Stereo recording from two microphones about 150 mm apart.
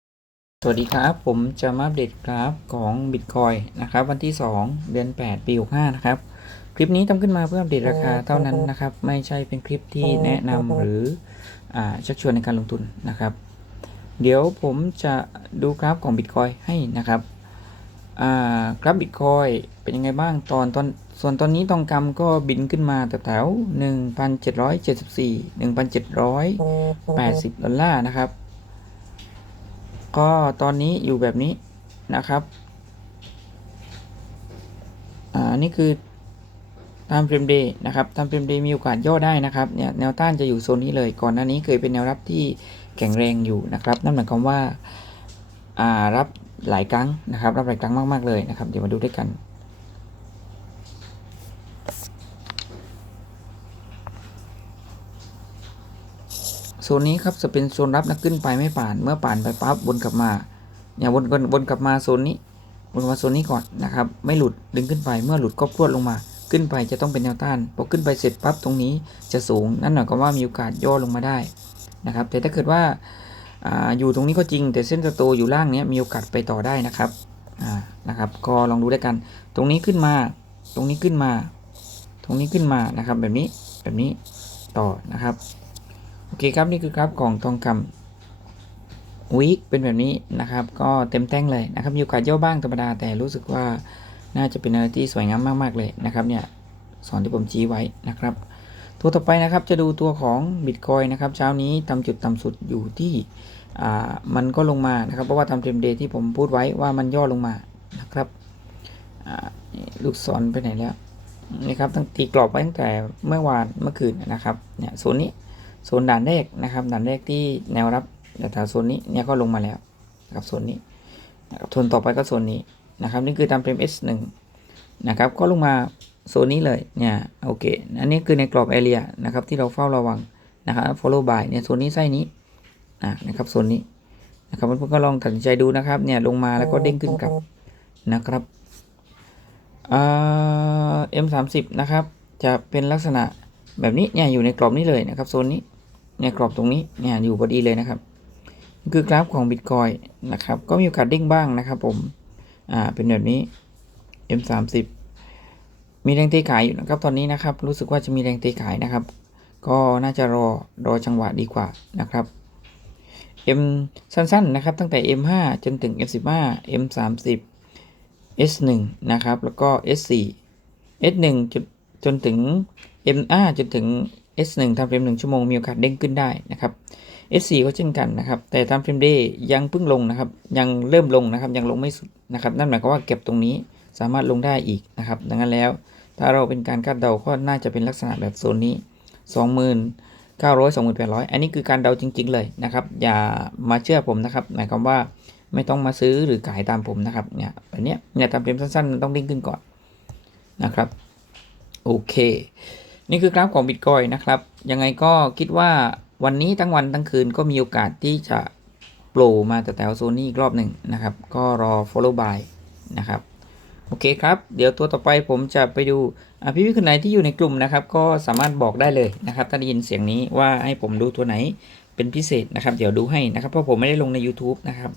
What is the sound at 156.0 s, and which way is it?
Speech, 25° left (ahead or behind).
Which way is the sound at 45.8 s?
30° left (ahead or behind).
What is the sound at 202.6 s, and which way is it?
Speech, 25° left (ahead or behind).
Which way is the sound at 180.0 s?
25° left (ahead or behind).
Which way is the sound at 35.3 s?
25° left (ahead or behind).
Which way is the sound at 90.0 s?
25° left (ahead or behind).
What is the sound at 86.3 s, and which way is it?
Speech, 30° left (ahead or behind).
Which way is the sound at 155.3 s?
25° left (ahead or behind).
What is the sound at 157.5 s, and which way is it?
Speech, 20° left (ahead or behind).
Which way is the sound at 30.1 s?
25° left (ahead or behind).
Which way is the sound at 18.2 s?
25° left (ahead or behind).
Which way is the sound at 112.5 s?
25° left (ahead or behind).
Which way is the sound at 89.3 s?
25° left (ahead or behind).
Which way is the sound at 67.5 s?
30° left (ahead or behind).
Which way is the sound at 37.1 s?
25° left (ahead or behind).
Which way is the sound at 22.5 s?
20° left (ahead or behind).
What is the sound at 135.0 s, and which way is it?
Speech, 20° left (ahead or behind).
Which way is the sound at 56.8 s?
25° left (ahead or behind).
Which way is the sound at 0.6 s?
30° left (ahead or behind).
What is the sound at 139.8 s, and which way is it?
Speech, 25° left (ahead or behind).